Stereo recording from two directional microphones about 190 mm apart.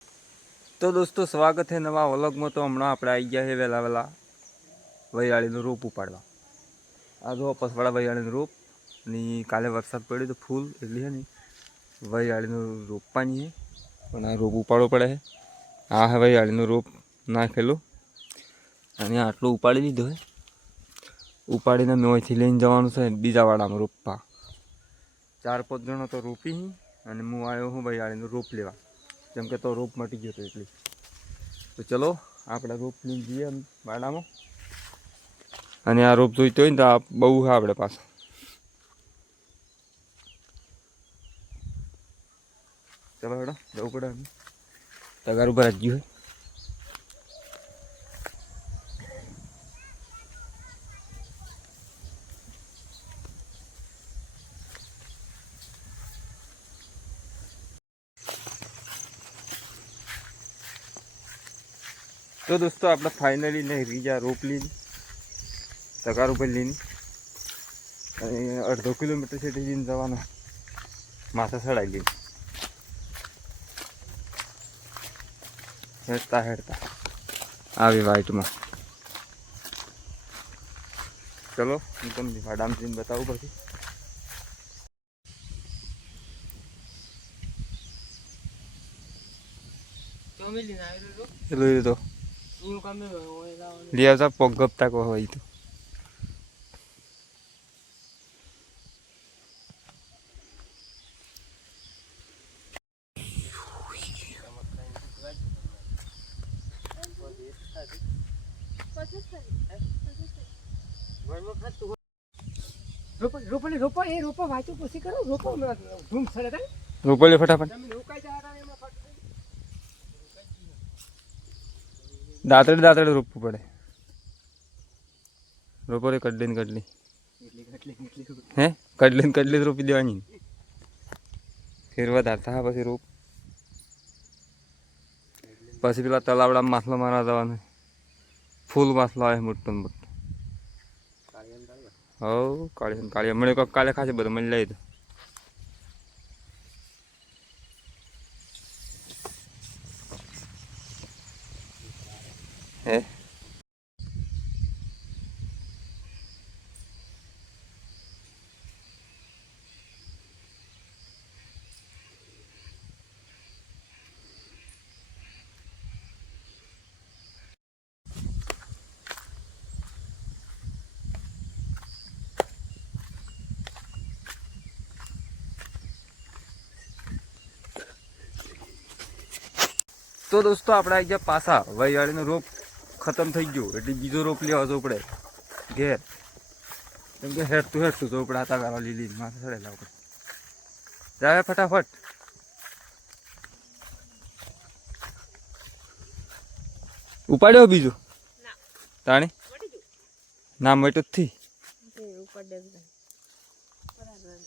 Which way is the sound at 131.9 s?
Centre (ahead or behind).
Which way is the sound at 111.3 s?
5° right (ahead or behind).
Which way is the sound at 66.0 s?
5° left (ahead or behind).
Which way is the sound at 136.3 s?
Centre (ahead or behind).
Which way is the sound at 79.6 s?
15° right (ahead or behind).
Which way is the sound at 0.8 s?
Centre (ahead or behind).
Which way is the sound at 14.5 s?
Centre (ahead or behind).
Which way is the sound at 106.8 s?
5° right (ahead or behind).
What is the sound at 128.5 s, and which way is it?
A man's voice, 10° right (ahead or behind).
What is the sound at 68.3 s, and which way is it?
Cricket, 10° left (ahead or behind).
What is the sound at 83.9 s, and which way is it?
Walk, centre (ahead or behind).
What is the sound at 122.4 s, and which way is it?
A man's voice, 10° left (ahead or behind).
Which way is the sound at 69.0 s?
10° left (ahead or behind).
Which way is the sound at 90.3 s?
65° left (ahead or behind).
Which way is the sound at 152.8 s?
10° right (ahead or behind).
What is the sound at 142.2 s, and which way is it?
Speech, centre (ahead or behind).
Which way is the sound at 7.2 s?
15° left (ahead or behind).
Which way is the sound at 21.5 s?
15° right (ahead or behind).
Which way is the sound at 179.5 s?
Centre (ahead or behind).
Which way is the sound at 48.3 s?
15° right (ahead or behind).